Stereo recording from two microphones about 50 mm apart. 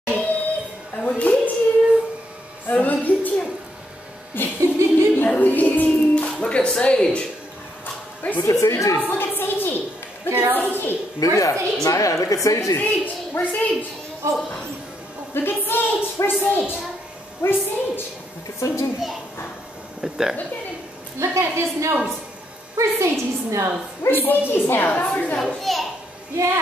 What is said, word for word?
I will get you. I will get you. I will get you. Look at Sage. Where's look Sage? At Sagey. Girls, look at Sagey. Look Girls. At Sagey. Where's Sagey? Naya, look at Sagey. Sage. Where's Sage? Oh. Look at Sage. Where's Sage? Where's Sage? Look at Sagey. Right there. Look at him. Look at his nose. Where's Sagey's nose? Where's Sagey's nose? Yeah.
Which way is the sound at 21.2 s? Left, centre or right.
Right.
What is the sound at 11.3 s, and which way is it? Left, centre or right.
A woman's voice, left.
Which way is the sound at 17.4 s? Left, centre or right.
Left.